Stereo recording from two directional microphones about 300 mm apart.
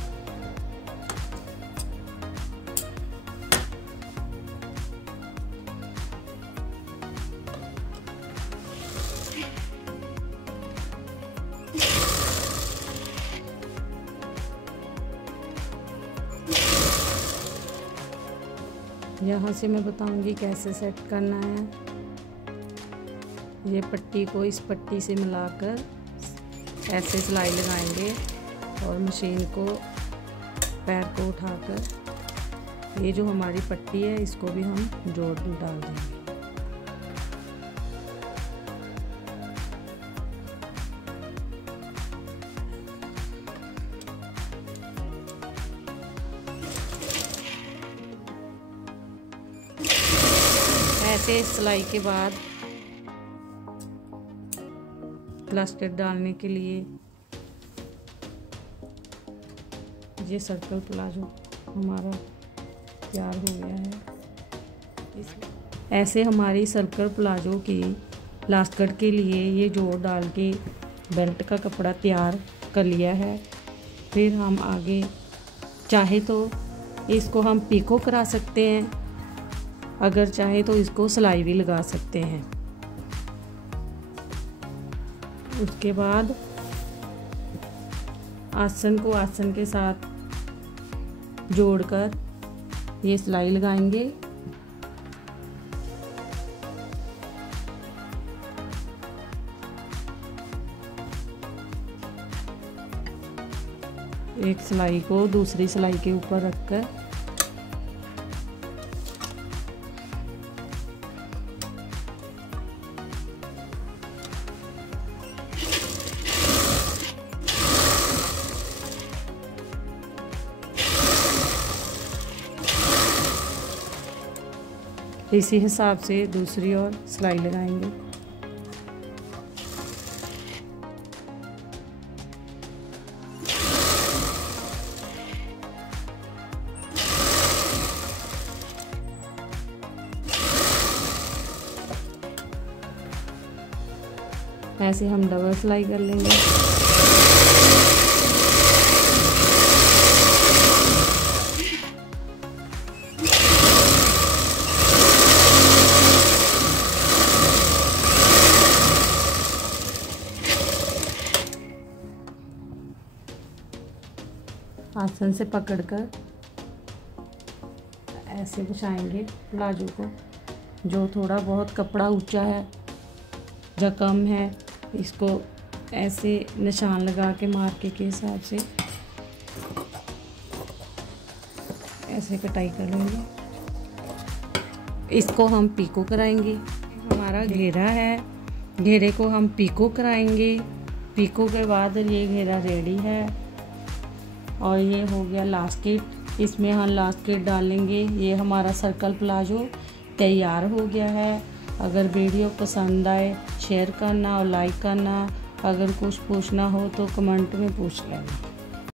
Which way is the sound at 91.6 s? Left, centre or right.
Centre.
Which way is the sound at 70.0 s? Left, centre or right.
Right.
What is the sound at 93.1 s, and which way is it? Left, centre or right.
A woman's voice, centre.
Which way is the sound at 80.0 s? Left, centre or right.
Right.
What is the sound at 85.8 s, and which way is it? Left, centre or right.
Speech, right.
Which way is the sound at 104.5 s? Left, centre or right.
Right.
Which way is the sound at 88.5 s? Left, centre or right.
Right.